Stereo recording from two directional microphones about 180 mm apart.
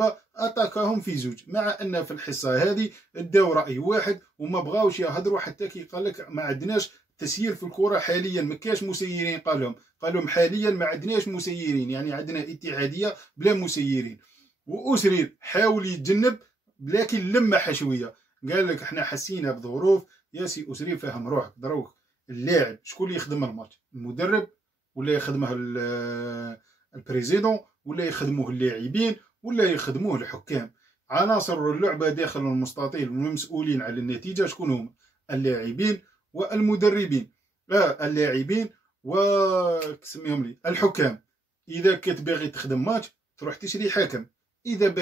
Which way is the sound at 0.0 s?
15° left (ahead or behind).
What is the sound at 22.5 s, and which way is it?
Speech, 20° left (ahead or behind).